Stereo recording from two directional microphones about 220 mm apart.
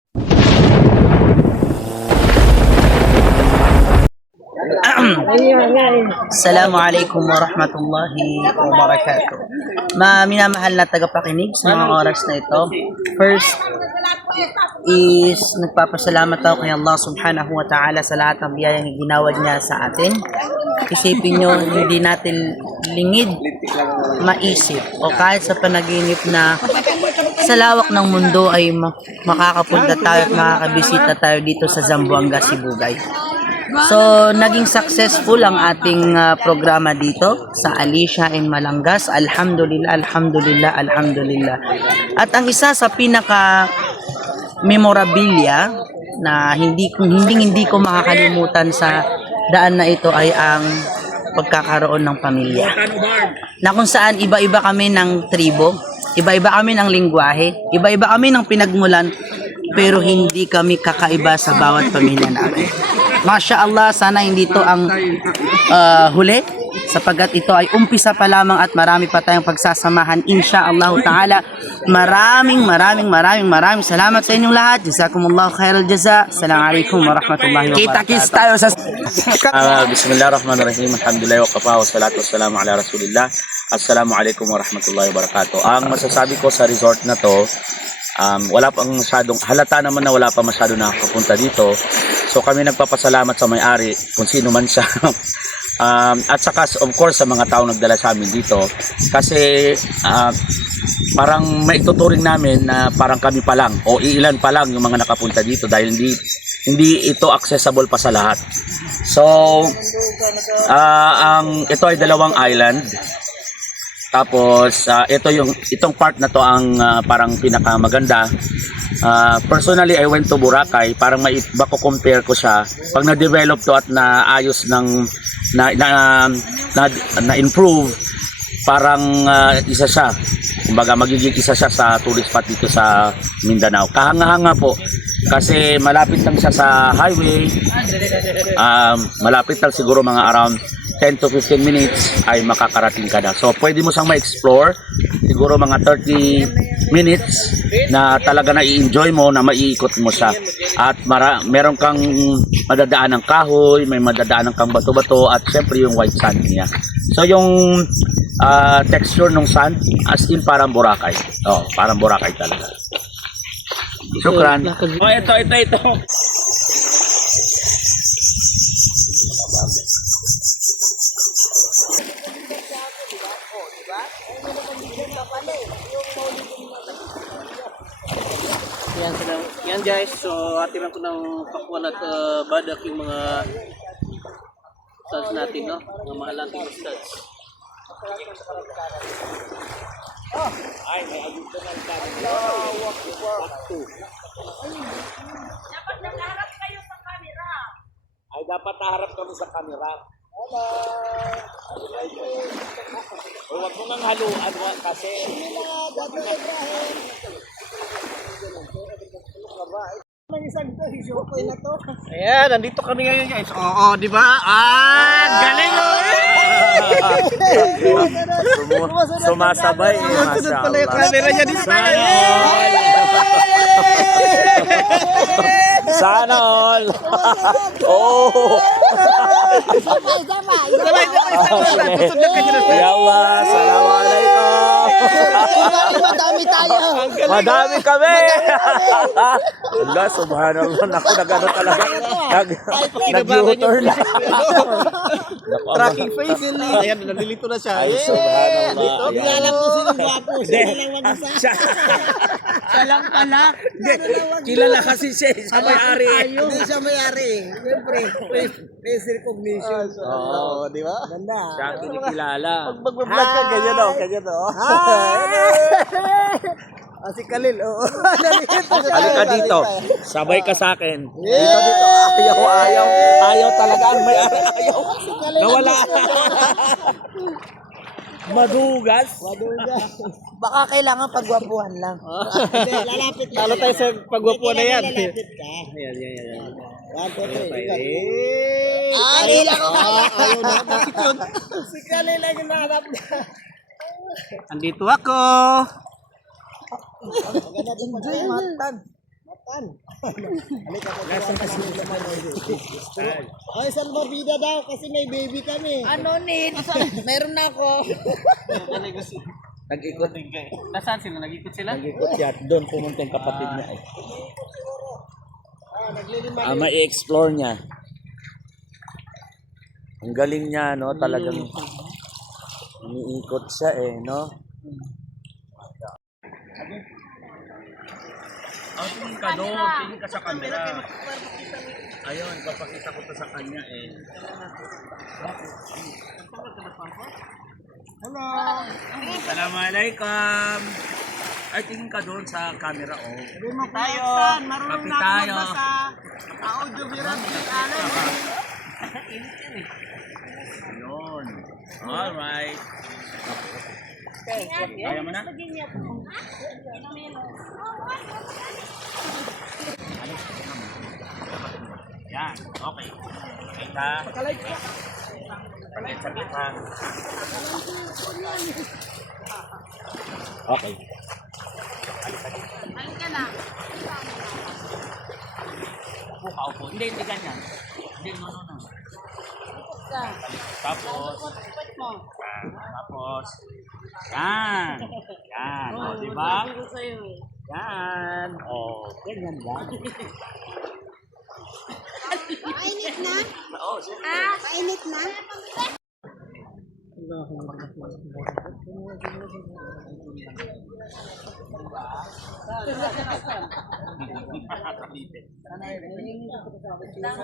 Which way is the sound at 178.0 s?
30° left (ahead or behind).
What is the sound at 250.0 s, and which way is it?
Speech, 30° right (ahead or behind).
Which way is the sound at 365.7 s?
5° left (ahead or behind).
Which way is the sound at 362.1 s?
Centre (ahead or behind).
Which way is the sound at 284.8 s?
30° left (ahead or behind).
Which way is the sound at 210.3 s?
30° right (ahead or behind).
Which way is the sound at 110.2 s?
45° right (ahead or behind).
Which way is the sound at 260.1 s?
20° right (ahead or behind).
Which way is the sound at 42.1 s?
Centre (ahead or behind).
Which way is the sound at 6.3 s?
Centre (ahead or behind).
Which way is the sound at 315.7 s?
45° left (ahead or behind).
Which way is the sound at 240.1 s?
20° right (ahead or behind).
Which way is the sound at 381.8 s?
5° left (ahead or behind).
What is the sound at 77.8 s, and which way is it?
Music, 5° right (ahead or behind).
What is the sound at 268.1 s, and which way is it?
Speech, 25° right (ahead or behind).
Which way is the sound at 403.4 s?
45° left (ahead or behind).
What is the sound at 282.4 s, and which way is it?
Speech, 5° left (ahead or behind).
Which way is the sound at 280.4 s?
20° right (ahead or behind).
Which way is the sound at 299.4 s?
35° left (ahead or behind).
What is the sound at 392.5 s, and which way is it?
A child's voice, 15° right (ahead or behind).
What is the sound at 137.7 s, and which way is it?
A man's voice, 50° right (ahead or behind).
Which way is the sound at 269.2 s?
15° right (ahead or behind).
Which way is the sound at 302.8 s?
55° left (ahead or behind).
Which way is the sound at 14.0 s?
50° right (ahead or behind).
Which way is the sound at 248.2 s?
5° left (ahead or behind).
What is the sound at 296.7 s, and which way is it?
Gargling, 10° right (ahead or behind).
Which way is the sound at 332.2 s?
45° right (ahead or behind).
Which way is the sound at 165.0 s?
55° right (ahead or behind).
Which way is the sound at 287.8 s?
15° left (ahead or behind).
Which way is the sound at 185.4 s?
5° right (ahead or behind).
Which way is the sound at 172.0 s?
35° left (ahead or behind).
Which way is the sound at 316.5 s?
25° left (ahead or behind).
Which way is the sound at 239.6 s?
20° right (ahead or behind).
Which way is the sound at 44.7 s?
Centre (ahead or behind).